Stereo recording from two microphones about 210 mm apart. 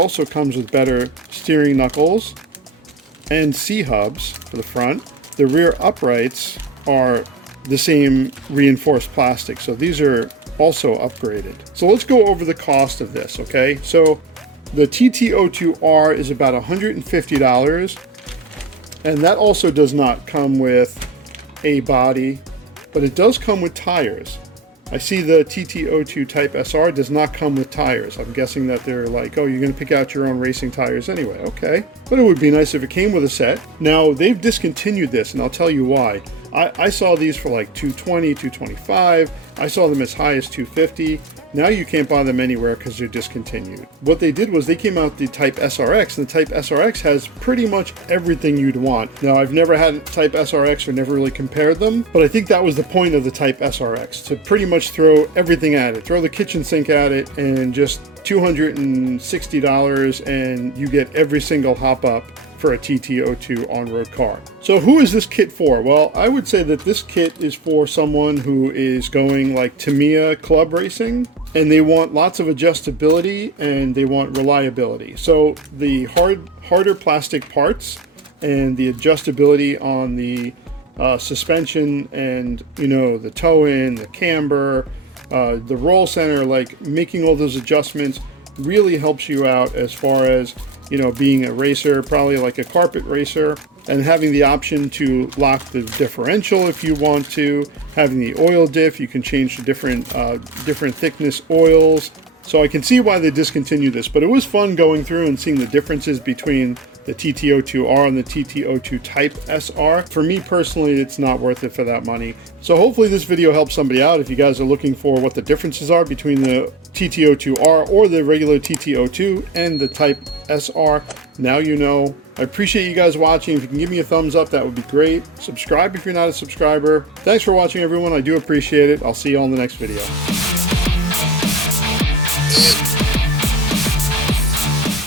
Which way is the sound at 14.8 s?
30° right (ahead or behind).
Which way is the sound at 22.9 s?
55° right (ahead or behind).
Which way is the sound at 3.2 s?
50° right (ahead or behind).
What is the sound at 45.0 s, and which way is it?
Speech, 50° right (ahead or behind).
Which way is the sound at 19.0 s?
50° right (ahead or behind).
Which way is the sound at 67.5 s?
55° right (ahead or behind).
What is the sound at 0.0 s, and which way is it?
Speech, 50° right (ahead or behind).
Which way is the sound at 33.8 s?
35° right (ahead or behind).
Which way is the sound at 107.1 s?
40° right (ahead or behind).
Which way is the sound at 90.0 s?
55° right (ahead or behind).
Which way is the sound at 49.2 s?
55° right (ahead or behind).